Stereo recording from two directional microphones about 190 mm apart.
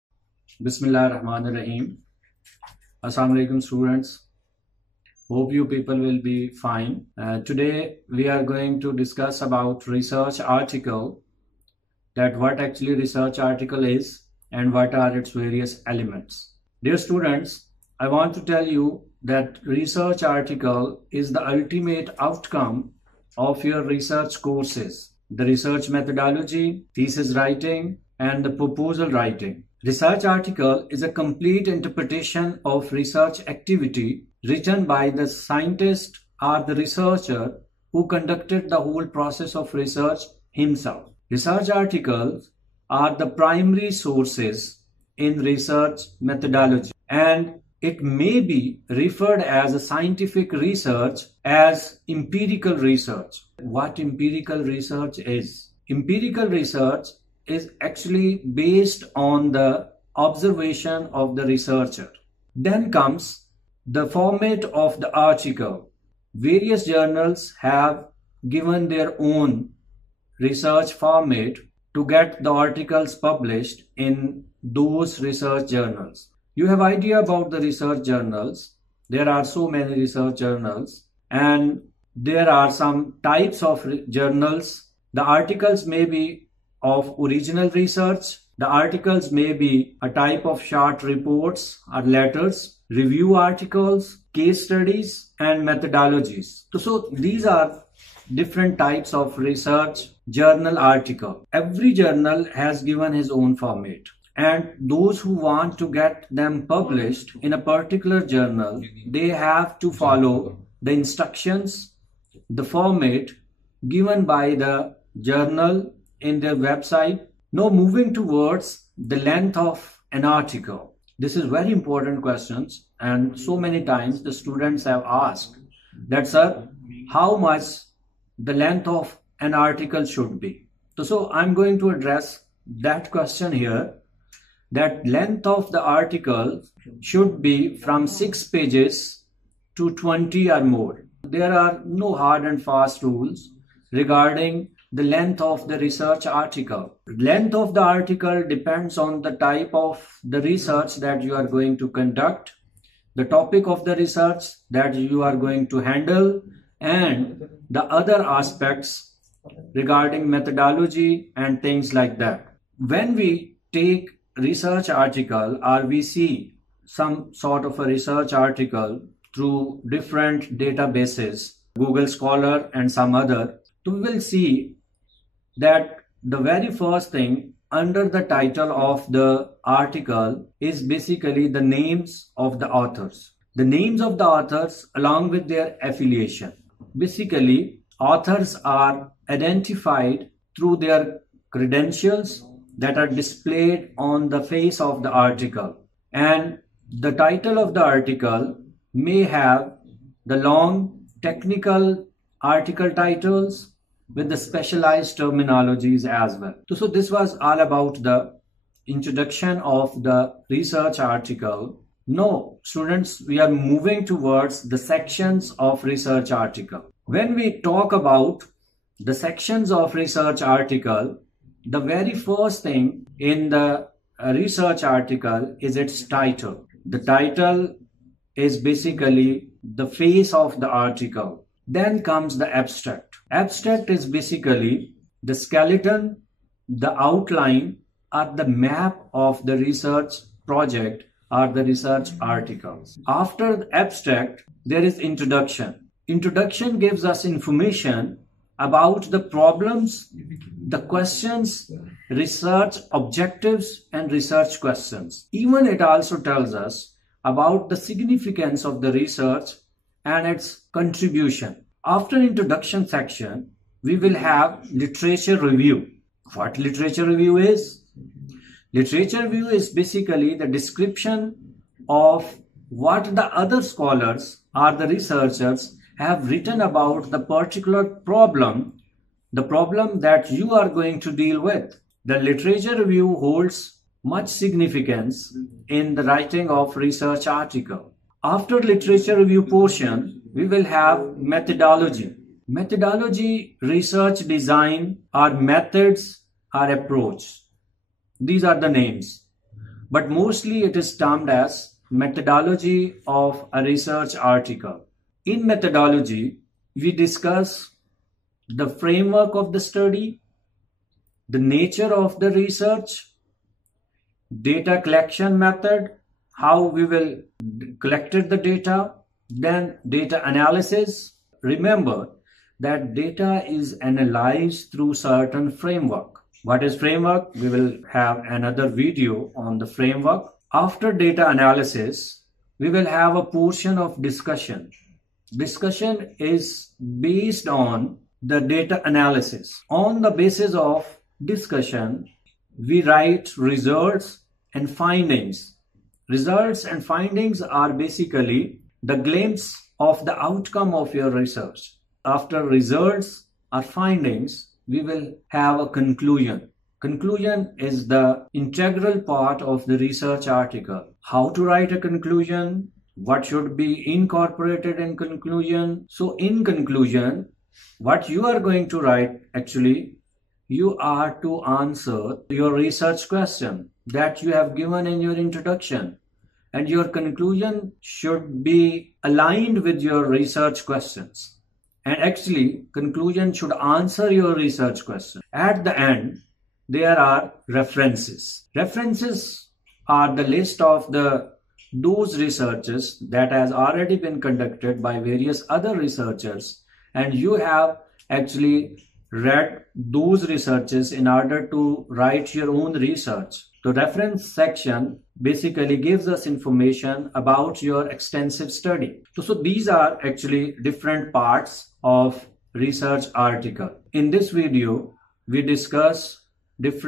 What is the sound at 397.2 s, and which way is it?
Speech, 15° right (ahead or behind).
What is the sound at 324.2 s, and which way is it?
Speech, 10° right (ahead or behind).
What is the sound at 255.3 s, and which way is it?
Speech, 15° right (ahead or behind).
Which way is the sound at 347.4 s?
15° right (ahead or behind).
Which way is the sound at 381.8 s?
15° right (ahead or behind).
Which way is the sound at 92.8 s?
15° right (ahead or behind).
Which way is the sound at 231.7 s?
10° right (ahead or behind).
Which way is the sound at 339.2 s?
35° right (ahead or behind).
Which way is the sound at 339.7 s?
15° right (ahead or behind).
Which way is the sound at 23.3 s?
15° right (ahead or behind).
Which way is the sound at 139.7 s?
10° right (ahead or behind).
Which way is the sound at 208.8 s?
10° right (ahead or behind).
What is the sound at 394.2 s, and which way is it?
Speech, 10° right (ahead or behind).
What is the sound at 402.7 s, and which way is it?
Speech, 15° right (ahead or behind).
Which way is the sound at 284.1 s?
10° right (ahead or behind).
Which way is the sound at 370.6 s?
10° right (ahead or behind).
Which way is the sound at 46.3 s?
15° right (ahead or behind).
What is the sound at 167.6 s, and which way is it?
Speech, 15° right (ahead or behind).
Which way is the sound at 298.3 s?
10° right (ahead or behind).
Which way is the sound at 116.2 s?
15° right (ahead or behind).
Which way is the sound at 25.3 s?
10° right (ahead or behind).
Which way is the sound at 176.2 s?
15° right (ahead or behind).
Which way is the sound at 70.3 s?
10° right (ahead or behind).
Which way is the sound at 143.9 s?
15° right (ahead or behind).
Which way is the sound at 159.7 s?
10° right (ahead or behind).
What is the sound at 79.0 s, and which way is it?
Speech, 10° right (ahead or behind).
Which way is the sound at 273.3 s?
15° right (ahead or behind).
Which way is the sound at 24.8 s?
35° right (ahead or behind).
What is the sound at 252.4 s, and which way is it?
Speech, 15° right (ahead or behind).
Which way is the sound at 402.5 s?
Centre (ahead or behind).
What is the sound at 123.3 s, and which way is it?
Speech, 15° right (ahead or behind).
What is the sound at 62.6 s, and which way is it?
Speech, 10° right (ahead or behind).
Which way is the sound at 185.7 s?
15° right (ahead or behind).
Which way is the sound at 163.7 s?
10° right (ahead or behind).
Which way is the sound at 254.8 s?
15° right (ahead or behind).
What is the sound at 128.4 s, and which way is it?
Speech, 10° right (ahead or behind).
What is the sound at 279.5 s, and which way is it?
Speech, 15° right (ahead or behind).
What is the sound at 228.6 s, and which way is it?
Speech, 15° right (ahead or behind).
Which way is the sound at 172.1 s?
15° right (ahead or behind).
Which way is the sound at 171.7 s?
Centre (ahead or behind).